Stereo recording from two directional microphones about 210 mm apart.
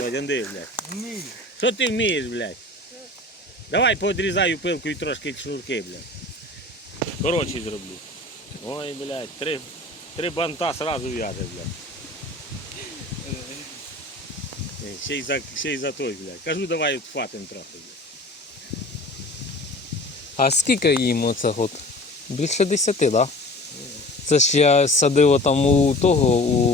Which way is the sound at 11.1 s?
40° left (ahead or behind).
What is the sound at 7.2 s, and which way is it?
Speech, 30° left (ahead or behind).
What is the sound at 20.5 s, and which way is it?
Speech, 50° left (ahead or behind).